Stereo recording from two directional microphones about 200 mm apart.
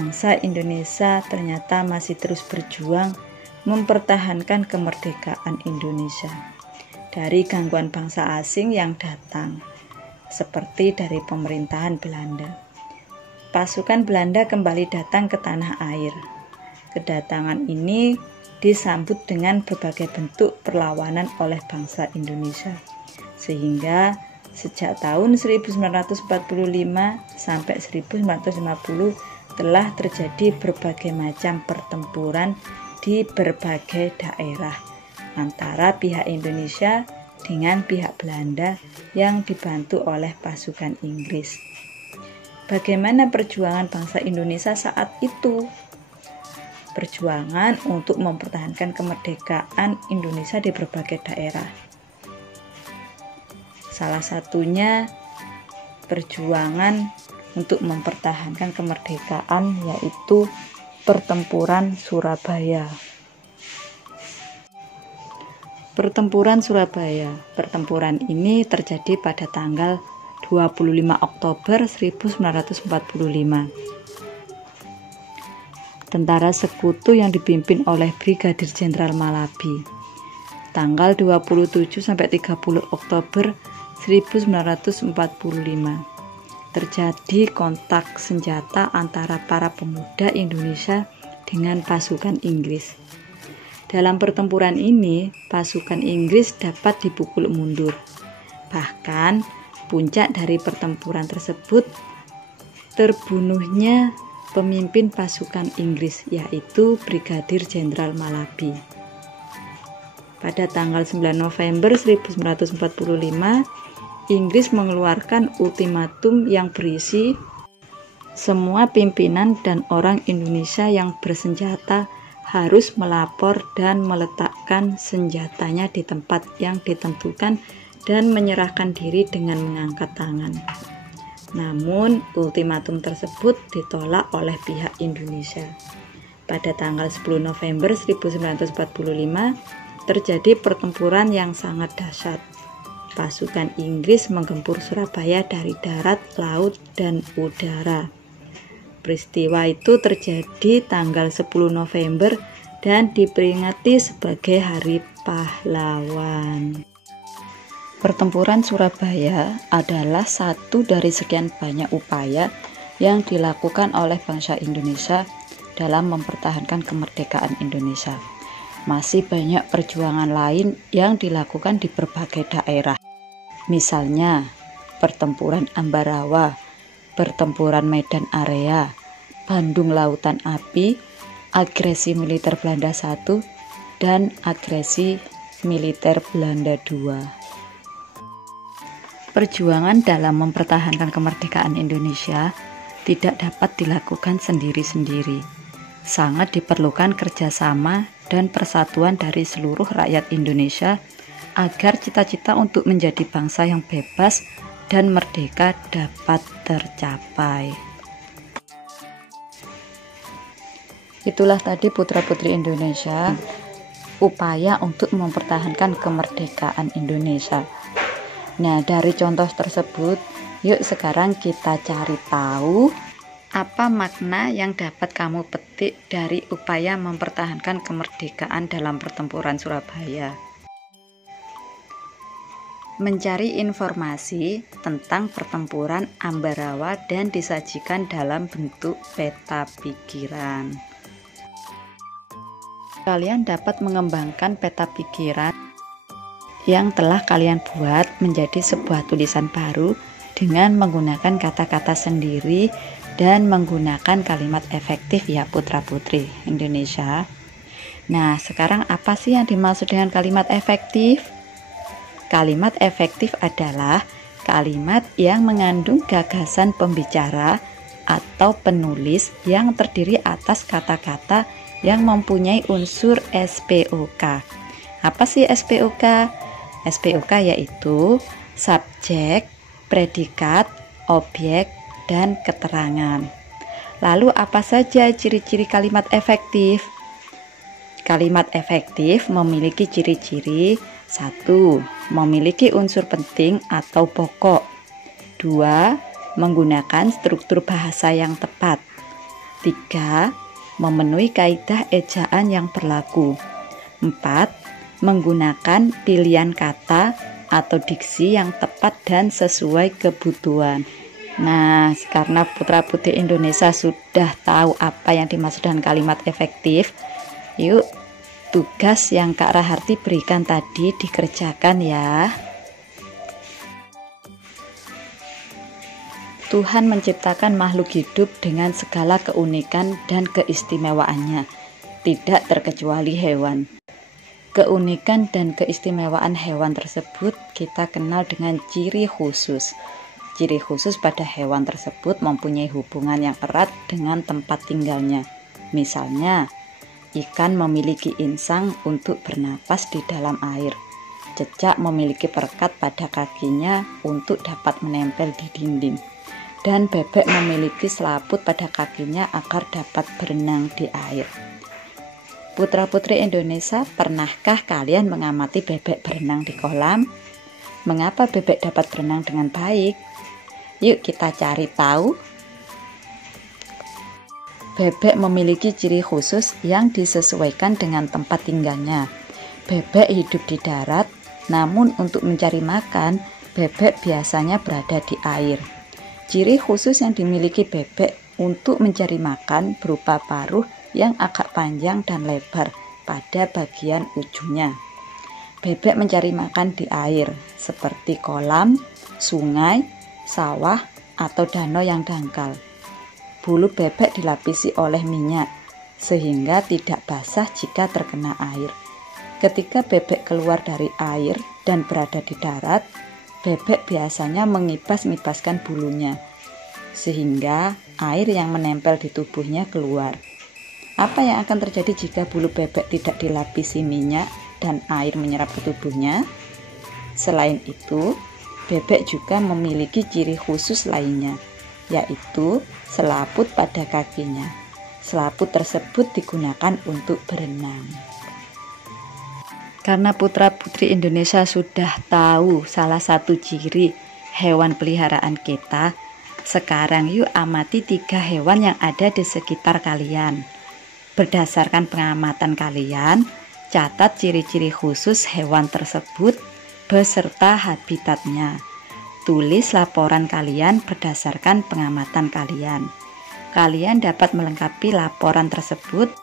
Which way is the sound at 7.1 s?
45° right (ahead or behind).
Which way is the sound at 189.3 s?
50° right (ahead or behind).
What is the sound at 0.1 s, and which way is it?
Speech, 40° right (ahead or behind).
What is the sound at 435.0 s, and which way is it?
Speech, 25° right (ahead or behind).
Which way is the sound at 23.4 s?
45° right (ahead or behind).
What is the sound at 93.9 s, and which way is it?
A woman's voice, 40° right (ahead or behind).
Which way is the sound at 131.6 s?
40° right (ahead or behind).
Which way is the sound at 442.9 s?
40° right (ahead or behind).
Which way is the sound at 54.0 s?
40° right (ahead or behind).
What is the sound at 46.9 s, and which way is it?
Speech, 45° right (ahead or behind).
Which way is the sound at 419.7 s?
25° right (ahead or behind).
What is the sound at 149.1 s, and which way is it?
Speech, 40° right (ahead or behind).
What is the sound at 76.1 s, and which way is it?
Speech, 35° right (ahead or behind).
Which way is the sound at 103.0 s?
45° right (ahead or behind).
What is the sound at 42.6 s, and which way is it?
Speech, 45° right (ahead or behind).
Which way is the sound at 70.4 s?
40° right (ahead or behind).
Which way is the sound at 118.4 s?
35° right (ahead or behind).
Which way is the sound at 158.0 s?
35° right (ahead or behind).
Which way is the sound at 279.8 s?
35° right (ahead or behind).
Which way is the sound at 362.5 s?
30° right (ahead or behind).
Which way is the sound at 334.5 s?
30° right (ahead or behind).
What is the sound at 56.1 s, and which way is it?
Speech, 45° right (ahead or behind).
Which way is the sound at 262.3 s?
35° right (ahead or behind).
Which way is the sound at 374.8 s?
25° right (ahead or behind).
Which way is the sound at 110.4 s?
45° right (ahead or behind).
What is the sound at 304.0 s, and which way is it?
Speech, 40° right (ahead or behind).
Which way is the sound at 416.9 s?
25° right (ahead or behind).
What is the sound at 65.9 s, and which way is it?
Speech, 35° right (ahead or behind).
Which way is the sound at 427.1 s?
25° right (ahead or behind).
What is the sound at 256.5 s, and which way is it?
Speech, 30° right (ahead or behind).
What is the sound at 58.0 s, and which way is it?
Speech, 40° right (ahead or behind).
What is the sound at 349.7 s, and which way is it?
A woman's voice, 30° right (ahead or behind).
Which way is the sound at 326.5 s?
25° right (ahead or behind).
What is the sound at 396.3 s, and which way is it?
Speech, 25° right (ahead or behind).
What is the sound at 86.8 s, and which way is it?
Speech, 45° right (ahead or behind).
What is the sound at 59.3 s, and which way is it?
Speech, 25° right (ahead or behind).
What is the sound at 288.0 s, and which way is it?
Speech, 40° right (ahead or behind).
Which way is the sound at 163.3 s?
25° right (ahead or behind).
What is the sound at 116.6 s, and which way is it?
A woman's voice, 40° right (ahead or behind).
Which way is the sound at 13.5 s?
40° right (ahead or behind).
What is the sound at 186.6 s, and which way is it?
Speech, 30° right (ahead or behind).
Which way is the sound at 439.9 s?
40° right (ahead or behind).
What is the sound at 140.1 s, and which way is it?
Speech, 40° right (ahead or behind).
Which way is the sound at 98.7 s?
50° right (ahead or behind).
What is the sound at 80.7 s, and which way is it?
Speech, 45° right (ahead or behind).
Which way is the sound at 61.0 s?
20° right (ahead or behind).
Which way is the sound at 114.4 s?
45° right (ahead or behind).